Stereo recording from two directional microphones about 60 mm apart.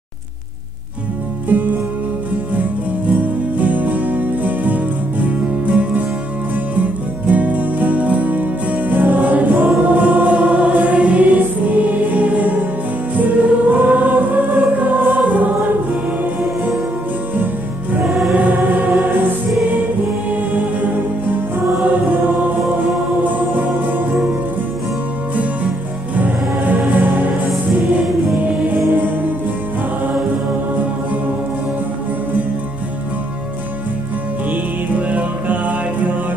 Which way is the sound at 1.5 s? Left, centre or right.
Right.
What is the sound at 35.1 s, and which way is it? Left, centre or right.
Music, right.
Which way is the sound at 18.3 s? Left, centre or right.
Right.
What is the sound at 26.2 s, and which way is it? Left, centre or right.
Music, right.